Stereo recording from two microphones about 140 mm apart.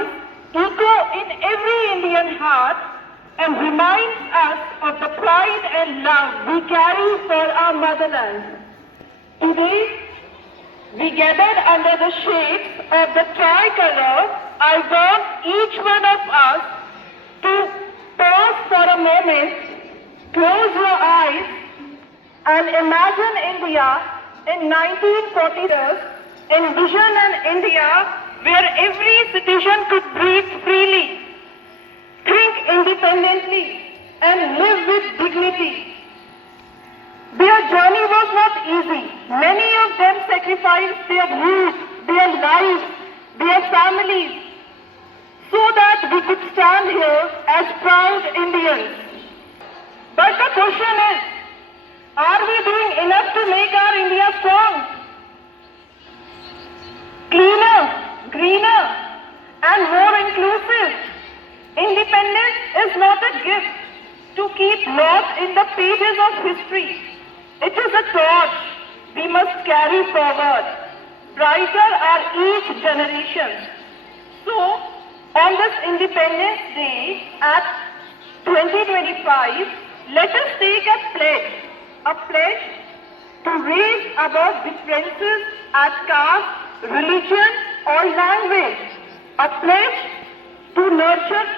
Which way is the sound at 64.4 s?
15° left (ahead or behind).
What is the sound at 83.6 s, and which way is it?
A woman's voice, 15° left (ahead or behind).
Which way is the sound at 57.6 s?
10° left (ahead or behind).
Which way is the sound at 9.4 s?
40° left (ahead or behind).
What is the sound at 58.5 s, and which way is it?
A woman's voice, 10° left (ahead or behind).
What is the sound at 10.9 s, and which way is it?
A woman's voice, 40° left (ahead or behind).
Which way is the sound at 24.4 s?
5° left (ahead or behind).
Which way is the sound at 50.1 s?
15° left (ahead or behind).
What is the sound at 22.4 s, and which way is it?
Speech, 15° left (ahead or behind).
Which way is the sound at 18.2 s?
20° left (ahead or behind).